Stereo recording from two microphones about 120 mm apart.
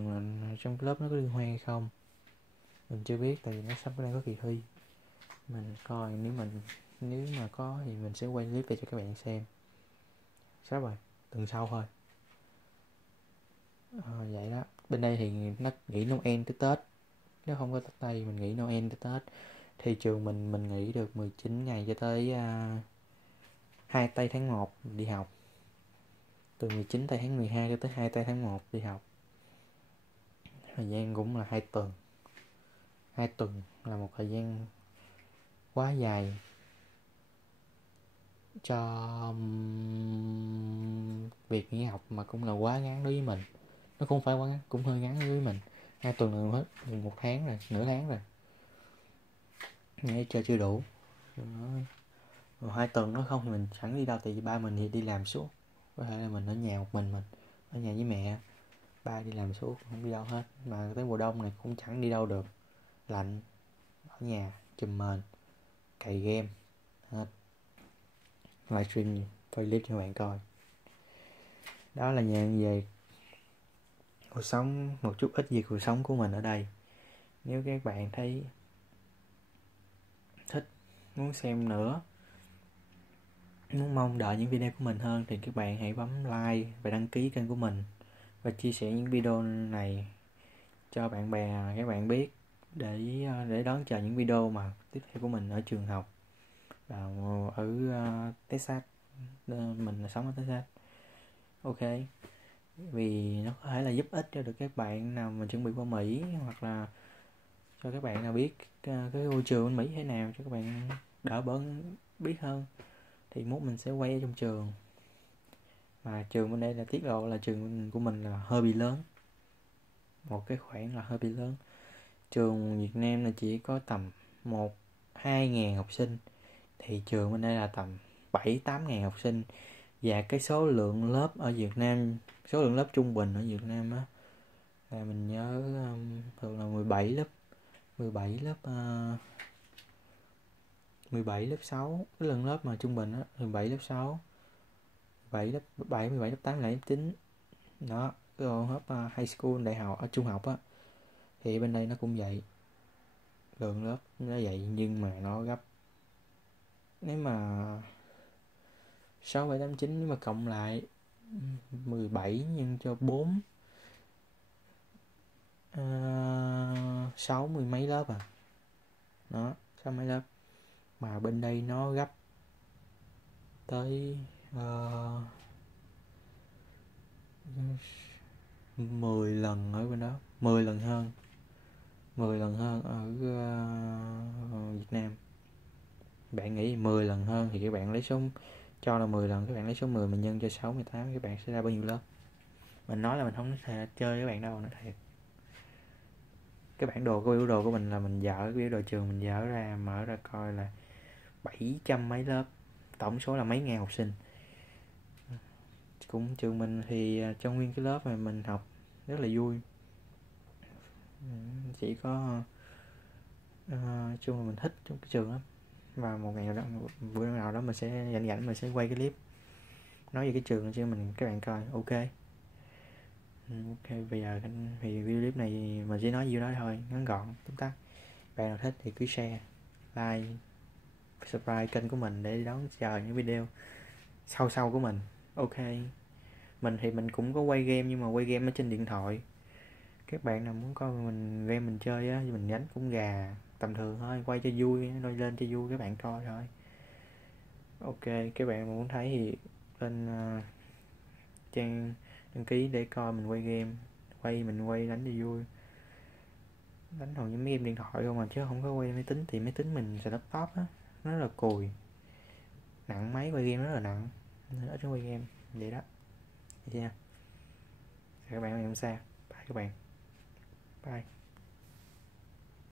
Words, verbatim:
mình trong cái lớp nó có liên hoan hay không mình chưa biết, tại vì nó sắp đang có kỳ thi. Mình coi nếu mình nếu mà có thì mình sẽ quay clip về cho các bạn xem. Sắp rồi, tuần sau thôi. À, vậy đó. Bên đây thì nó nghỉ Noel tới Tết. Nếu không có Tết Tây mình nghỉ Noel tới Tết. Thì trường mình mình nghỉ được mười chín ngày cho tới uh, hai tây tháng một đi học. Từ mười chín tây tháng mười hai cho tới hai tây tháng một đi học. Thời gian cũng là hai tuần. hai tuần là một thời gian quá dài cho việc nghỉ học, mà cũng là quá ngắn đối với mình. Nó cũng phải quá ngắn, cũng hơi ngắn đối với mình. Hai tuần là hết một tháng rồi, nửa tháng rồi. Nghe chơi chưa đủ. Rồi hai tuần nó không thì mình sẵn đi đâu, tại vì ba mình thì đi làm suốt. Có thể là mình ở nhà một mình mình ở nhà với mẹ, ba đi làm suốt không đi đâu hết. Mà tới mùa đông này cũng chẳng đi đâu được, lạnh, ở nhà chùm mền, cày game hết, livestream quay clip cho bạn coi. Đó là nhận về cuộc sống, một chút ít về cuộc sống của mình ở đây. Nếu các bạn thấy thích, muốn xem nữa, muốn mong đợi những video của mình hơn thì các bạn hãy bấm like và đăng ký kênh của mình, và chia sẻ những video này cho bạn bè các bạn biết, để để đón chờ những video mà tiếp theo của mình ở trường học và ở uh, Texas. Mình là sống ở Texas. Ok, vì nó có thể là giúp ích cho được các bạn nào mà chuẩn bị qua Mỹ, hoặc là cho các bạn nào biết uh, cái môi trường bên Mỹ thế nào, cho các bạn đỡ bớn biết hơn. Thì mốt mình sẽ quay ở trong trường, mà trường bên đây là tiết lộ là trường của mình là hơi bị lớn, một cái khoản là hơi bị lớn. Trường Việt Nam là chỉ có tầm một hai ngàn học sinh, thì trường bên đây là tầm bảy tám ngàn học sinh. Và cái số lượng lớp ở Việt Nam, số lượng lớp trung bình ở Việt Nam á, là mình nhớ um, thường là mười bảy lớp mười bảy lớp uh, mười bảy lớp sáu. Cái lượng lớp mà trung bình á, mười bảy lớp sáu, bảy lớp bảy, mười bảy lớp tám, lớp chín. Đó, cái lớp uh, high school, đại học, ở trung học á, thì bên đây nó cũng vậy. Lượng lớp nó vậy, nhưng mà nó gấp, nếu mà sáu, bảy, tám, chín, nếu mà cộng lại mười bảy nhân cho bốn, uh, sáu mươi mấy lớp à. Đó, sáu mấy lớp. Mà bên đây nó gấp tới uh, mười lần ở bên đó, mười lần hơn, mười lần hơn ở uh, Việt Nam. Bạn nghĩ mười lần hơn thì các bạn lấy số, cho là mười lần, các bạn lấy số mười mình nhân cho sáu mươi tám, các bạn sẽ ra bao nhiêu lớp? Mình nói là mình không thể chơi với các bạn đâu, nói thiệt. Cái bản đồ, cái biểu đồ của mình là mình dở, cái biểu đồ trường mình dở ra, mở ra coi là bảy trăm mấy lớp, tổng số là mấy ngàn học sinh. Cũng trường mình thì trong nguyên cái lớp mà mình học rất là vui, chỉ có uh, chung là mình thích trong cái trường lắm. Và một ngày nào đó, một bữa nào đó mình sẽ rảnh rảnh mình sẽ quay cái clip nói về cái trường cho mình các bạn coi. Ok, ok, bây giờ thì video clip này mình chỉ nói nhiêu đó thôi, ngắn gọn, tóm tắt. Bạn nào thích thì cứ share, like, subscribe kênh của mình để đón chờ những video sau sau của mình. Ok, mình thì mình cũng có quay game, nhưng mà quay game ở trên điện thoại. Các bạn nào muốn coi mình game mình chơi á, mình đánh cũng gà tầm thường thôi, quay cho vui, nói lên cho vui các bạn coi thôi. Ok, các bạn muốn thấy thì lên uh, trang đăng ký để coi mình quay game, quay mình quay đánh cho vui. Đánh hầu như mấy game điện thoại không mà, chứ không có quay máy tính, thì máy tính mình xài laptop á, nó rất là cùi, nặng máy, quay game rất là nặng, ở trong quay game vậy đó. Được chưa? Các bạn làm sao? Bye các bạn. Bye.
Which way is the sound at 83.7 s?
25° left (ahead or behind).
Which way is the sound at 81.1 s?
20° left (ahead or behind).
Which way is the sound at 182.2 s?
30° left (ahead or behind).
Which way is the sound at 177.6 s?
30° left (ahead or behind).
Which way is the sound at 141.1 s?
25° left (ahead or behind).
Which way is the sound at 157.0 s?
35° left (ahead or behind).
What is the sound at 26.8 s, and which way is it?
Speech, 20° left (ahead or behind).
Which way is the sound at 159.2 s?
35° left (ahead or behind).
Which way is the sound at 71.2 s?
30° left (ahead or behind).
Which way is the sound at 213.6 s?
20° left (ahead or behind).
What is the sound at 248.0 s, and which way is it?
Speech, 15° left (ahead or behind).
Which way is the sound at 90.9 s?
15° left (ahead or behind).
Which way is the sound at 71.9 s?
25° left (ahead or behind).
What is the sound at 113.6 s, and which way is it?
Speech, 20° left (ahead or behind).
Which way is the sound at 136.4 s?
25° left (ahead or behind).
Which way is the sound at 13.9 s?
35° left (ahead or behind).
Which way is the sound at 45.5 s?
45° left (ahead or behind).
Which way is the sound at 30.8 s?
20° left (ahead or behind).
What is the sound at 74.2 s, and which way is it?
Speech, 10° left (ahead or behind).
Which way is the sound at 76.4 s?
15° left (ahead or behind).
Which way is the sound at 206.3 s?
10° left (ahead or behind).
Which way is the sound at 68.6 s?
35° left (ahead or behind).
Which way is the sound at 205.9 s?
20° left (ahead or behind).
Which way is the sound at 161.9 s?
30° left (ahead or behind).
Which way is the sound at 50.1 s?
35° left (ahead or behind).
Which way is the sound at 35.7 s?
30° left (ahead or behind).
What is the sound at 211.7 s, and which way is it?
Speech, 20° left (ahead or behind).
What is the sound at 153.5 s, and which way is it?
Speech, 30° left (ahead or behind).